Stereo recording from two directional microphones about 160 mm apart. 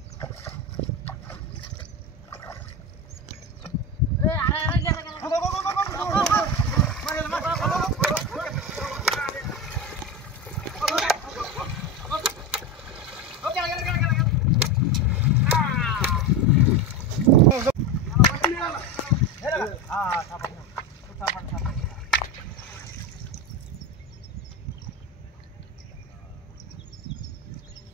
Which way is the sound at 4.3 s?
10° left (ahead or behind).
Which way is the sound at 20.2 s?
20° left (ahead or behind).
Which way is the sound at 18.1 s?
Centre (ahead or behind).